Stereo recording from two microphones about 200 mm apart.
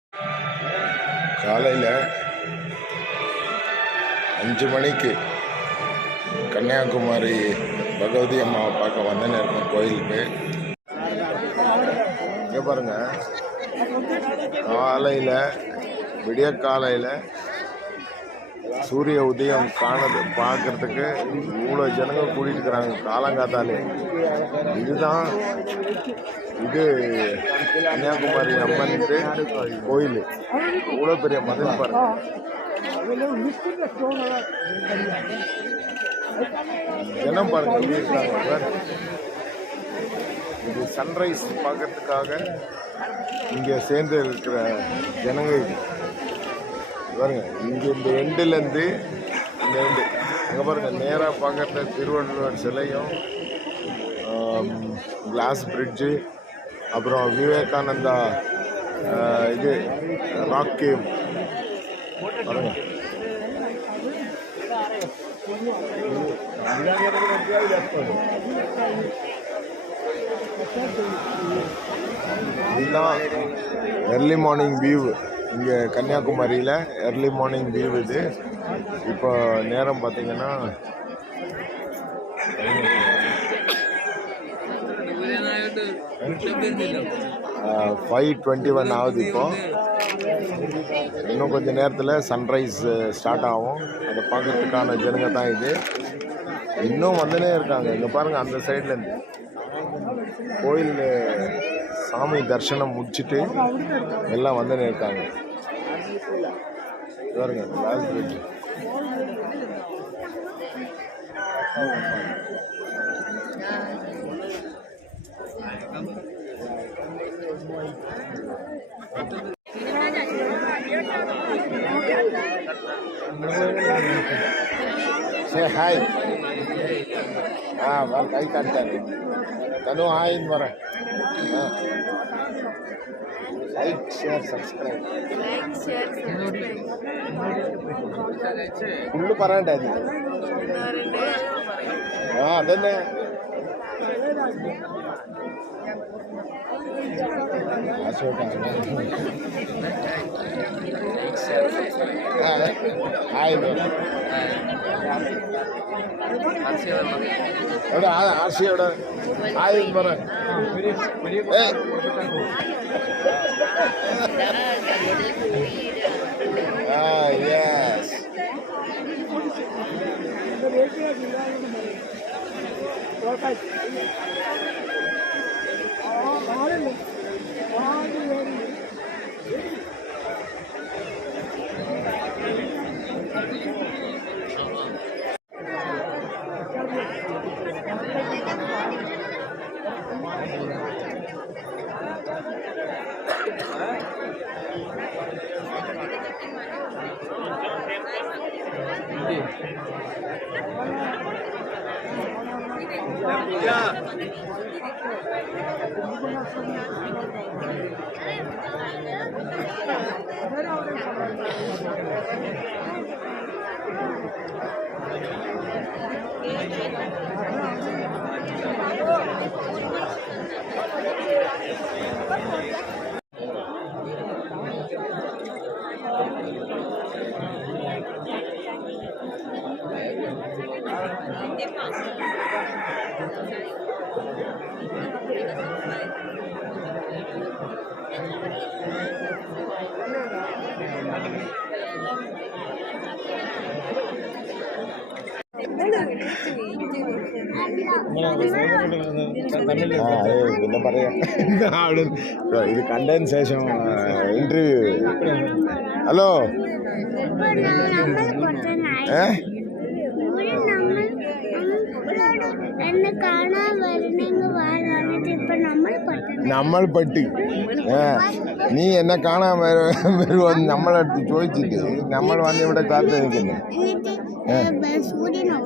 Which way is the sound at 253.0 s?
30° left (ahead or behind).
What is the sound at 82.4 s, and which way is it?
Chicken, 35° left (ahead or behind).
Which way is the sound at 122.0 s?
55° right (ahead or behind).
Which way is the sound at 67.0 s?
20° right (ahead or behind).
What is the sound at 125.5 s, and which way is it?
A man's voice, 15° right (ahead or behind).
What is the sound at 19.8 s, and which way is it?
Speech, 20° left (ahead or behind).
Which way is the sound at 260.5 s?
55° left (ahead or behind).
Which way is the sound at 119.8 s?
55° right (ahead or behind).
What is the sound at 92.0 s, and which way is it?
A man's voice, centre (ahead or behind).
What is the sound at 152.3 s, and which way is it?
A man's voice, 25° right (ahead or behind).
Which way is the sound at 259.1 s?
10° left (ahead or behind).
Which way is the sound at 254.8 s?
50° left (ahead or behind).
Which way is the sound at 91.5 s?
Centre (ahead or behind).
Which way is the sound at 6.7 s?
10° left (ahead or behind).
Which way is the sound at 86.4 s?
60° right (ahead or behind).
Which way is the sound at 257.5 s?
55° left (ahead or behind).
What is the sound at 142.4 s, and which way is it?
A man's voice, 30° right (ahead or behind).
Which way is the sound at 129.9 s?
25° right (ahead or behind).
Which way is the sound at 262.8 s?
55° left (ahead or behind).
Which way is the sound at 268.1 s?
60° left (ahead or behind).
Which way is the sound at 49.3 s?
25° left (ahead or behind).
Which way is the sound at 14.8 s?
Centre (ahead or behind).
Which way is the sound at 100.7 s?
5° right (ahead or behind).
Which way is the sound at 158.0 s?
25° right (ahead or behind).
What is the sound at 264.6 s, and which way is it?
Music, 60° left (ahead or behind).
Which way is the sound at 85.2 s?
60° right (ahead or behind).